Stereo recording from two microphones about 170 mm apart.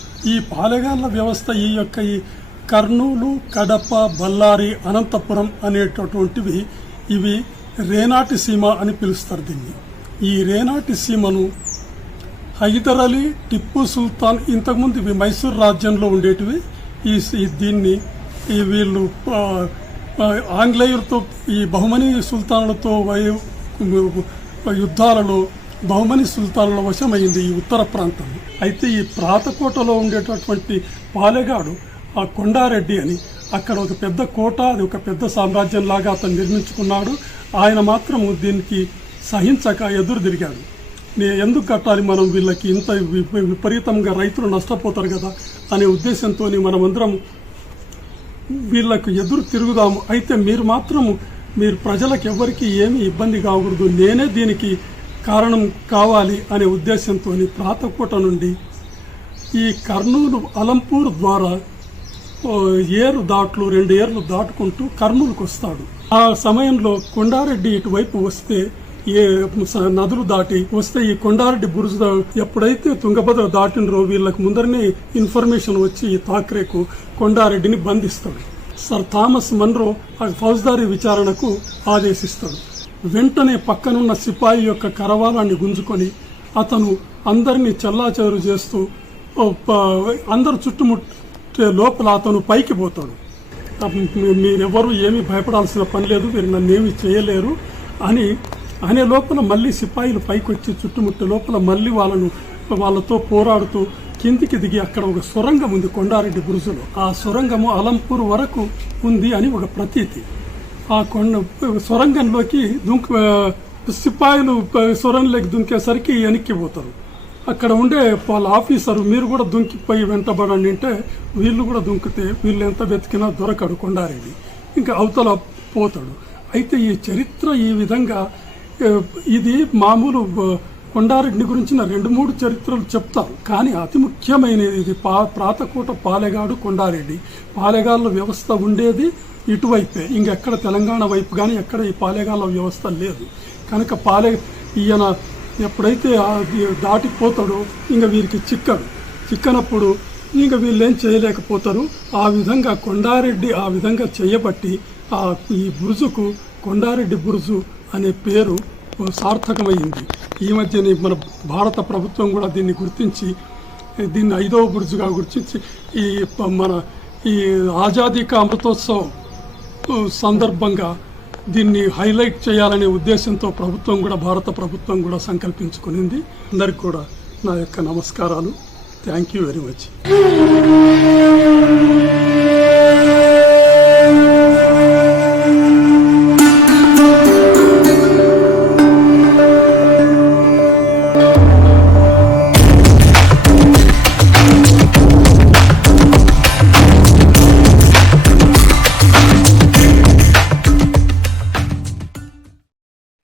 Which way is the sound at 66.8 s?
Centre (ahead or behind).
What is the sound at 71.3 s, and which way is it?
A man's voice, 20° right (ahead or behind).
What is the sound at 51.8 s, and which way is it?
Speech, centre (ahead or behind).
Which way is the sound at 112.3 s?
Centre (ahead or behind).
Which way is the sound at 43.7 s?
Centre (ahead or behind).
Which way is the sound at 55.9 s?
Centre (ahead or behind).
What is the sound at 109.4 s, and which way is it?
Speech, centre (ahead or behind).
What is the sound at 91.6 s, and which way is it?
Speech, 5° right (ahead or behind).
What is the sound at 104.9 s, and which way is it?
Speech, centre (ahead or behind).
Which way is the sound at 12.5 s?
Centre (ahead or behind).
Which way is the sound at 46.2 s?
20° right (ahead or behind).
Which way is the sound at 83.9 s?
20° right (ahead or behind).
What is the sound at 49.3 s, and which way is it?
Speech, centre (ahead or behind).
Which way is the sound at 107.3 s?
20° right (ahead or behind).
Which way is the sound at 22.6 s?
Centre (ahead or behind).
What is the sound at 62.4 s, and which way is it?
Speech, 20° right (ahead or behind).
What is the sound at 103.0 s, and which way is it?
Speech, centre (ahead or behind).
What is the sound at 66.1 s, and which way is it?
A man's voice, 15° right (ahead or behind).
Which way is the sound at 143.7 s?
Centre (ahead or behind).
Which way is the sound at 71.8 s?
5° right (ahead or behind).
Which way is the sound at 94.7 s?
20° right (ahead or behind).